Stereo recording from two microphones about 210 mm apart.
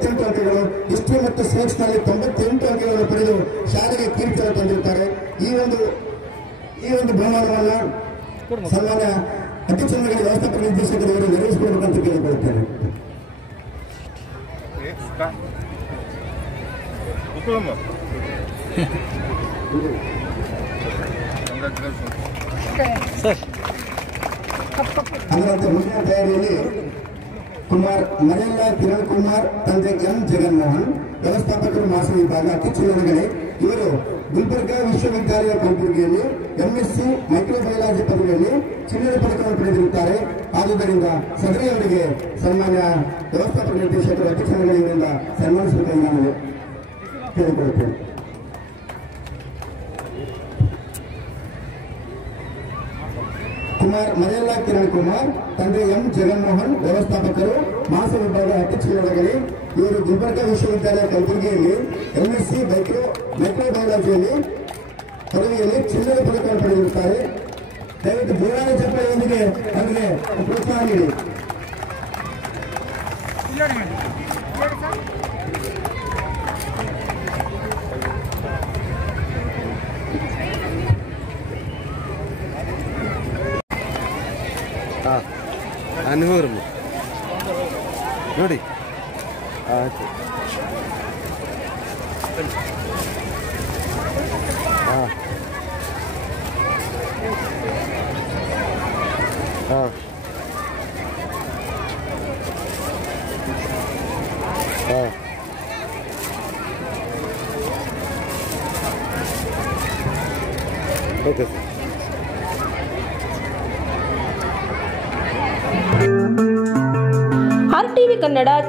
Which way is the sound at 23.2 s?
5° right (ahead or behind).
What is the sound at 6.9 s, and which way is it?
Speech, 40° left (ahead or behind).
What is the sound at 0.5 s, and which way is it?
Speech, 60° left (ahead or behind).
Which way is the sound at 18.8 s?
Centre (ahead or behind).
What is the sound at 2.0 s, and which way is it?
A man's voice, 40° left (ahead or behind).